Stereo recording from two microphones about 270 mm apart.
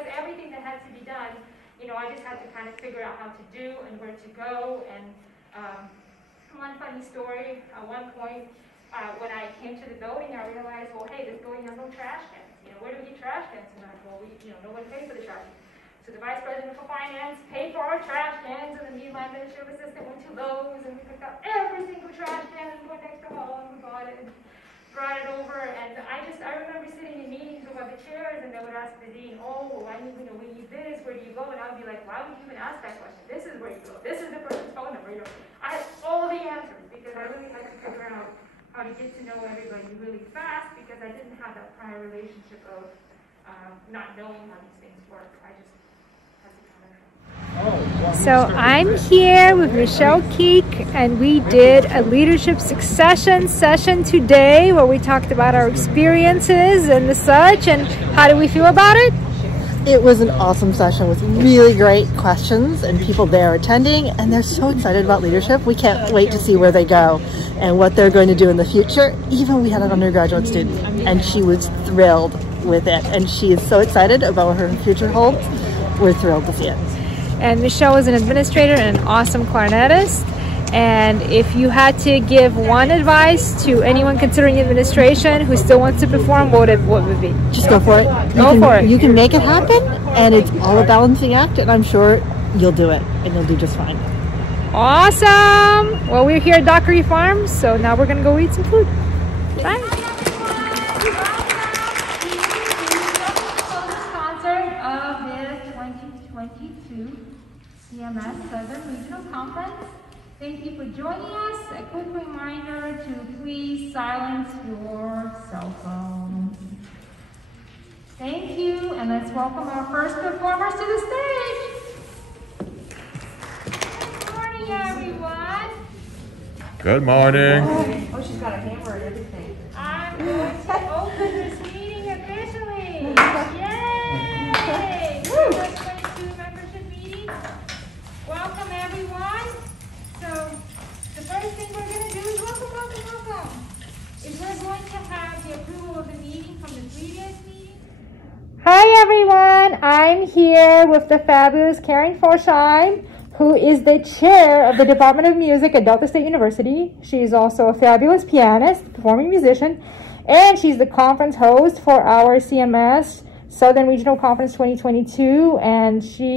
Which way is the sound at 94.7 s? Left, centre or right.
Centre.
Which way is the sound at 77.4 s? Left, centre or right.
Centre.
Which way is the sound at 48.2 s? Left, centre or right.
Centre.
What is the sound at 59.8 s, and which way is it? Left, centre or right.
A woman's voice, centre.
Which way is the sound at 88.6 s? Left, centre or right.
Centre.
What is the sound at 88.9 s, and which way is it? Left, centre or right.
Speech, left.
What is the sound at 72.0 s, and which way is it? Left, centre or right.
Speech, centre.